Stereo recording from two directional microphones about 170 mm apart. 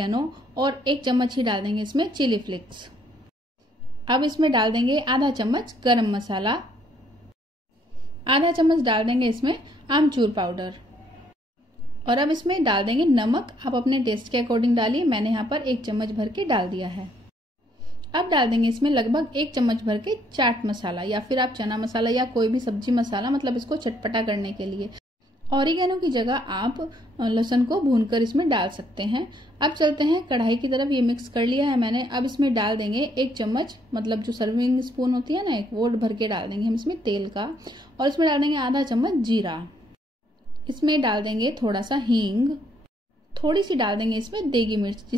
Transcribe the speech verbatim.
और एक चम्मच ही डाल देंगे इसमें चिली फ्लेक्स। अब इसमें डाल देंगे आधा चम्मच गरम मसाला, आधा चम्मच डाल देंगे इसमें आमचूर पाउडर और अब इसमें डाल देंगे नमक। आप अपने टेस्ट के अकॉर्डिंग डालिए, मैंने यहाँ पर एक चम्मच भर के डाल दिया है। अब डाल देंगे इसमें लगभग एक चम्मच भर के चाट मसाला या फिर आप चना मसाला या कोई भी सब्जी मसाला, मतलब इसको चटपटा करने के लिए। ऑरिगेनो की जगह आप लहसुन को भूनकर इसमें डाल सकते हैं। अब चलते हैं कढ़ाई की तरफ। ये मिक्स कर लिया है मैंने। अब इसमें डाल देंगे एक चम्मच, मतलब जो सर्विंग स्पून होती है ना, एक वो भर के डाल देंगे हम इसमें तेल का और इसमें डाल देंगे आधा चम्मच जीरा। इसमें डाल देंगे थोड़ा सा हींग, थोड़ी सी डाल देंगे इसमें देगी मिर्च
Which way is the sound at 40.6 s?
25° right (ahead or behind).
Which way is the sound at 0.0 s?
25° right (ahead or behind).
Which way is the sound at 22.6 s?
25° right (ahead or behind).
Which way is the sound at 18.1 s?
25° right (ahead or behind).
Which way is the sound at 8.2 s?
30° right (ahead or behind).